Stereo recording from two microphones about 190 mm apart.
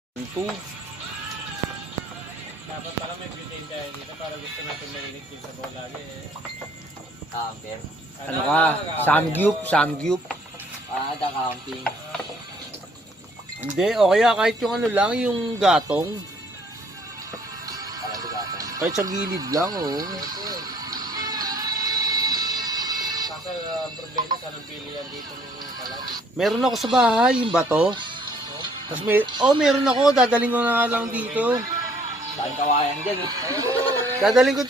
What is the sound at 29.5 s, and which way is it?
Speech, 5° right (ahead or behind).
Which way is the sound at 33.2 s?
20° right (ahead or behind).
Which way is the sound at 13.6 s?
5° right (ahead or behind).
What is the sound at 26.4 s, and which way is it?
Speech, centre (ahead or behind).